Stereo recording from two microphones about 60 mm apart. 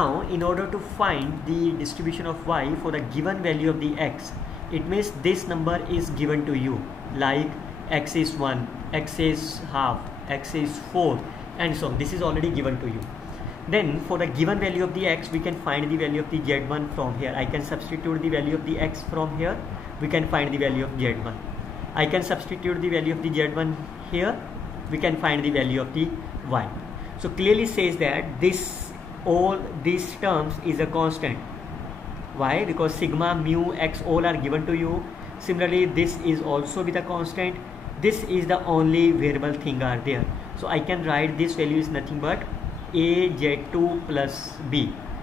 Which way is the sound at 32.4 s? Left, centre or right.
Centre.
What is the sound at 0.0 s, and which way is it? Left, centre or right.
A man's voice, centre.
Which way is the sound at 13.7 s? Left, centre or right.
Centre.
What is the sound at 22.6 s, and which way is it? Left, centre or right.
Speech, centre.